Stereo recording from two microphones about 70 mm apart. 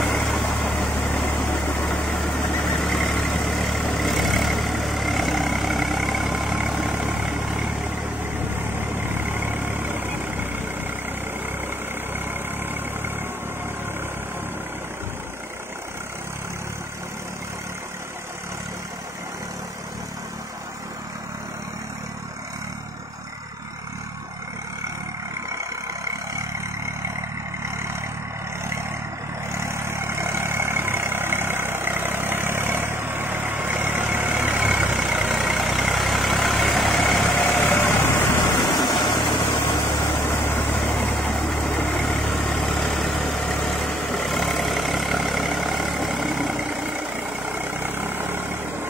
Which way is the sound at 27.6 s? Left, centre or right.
Right.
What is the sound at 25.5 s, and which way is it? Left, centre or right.
Vehicle, right.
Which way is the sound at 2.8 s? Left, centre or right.
Centre.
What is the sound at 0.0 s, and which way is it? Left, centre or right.
Vehicle, centre.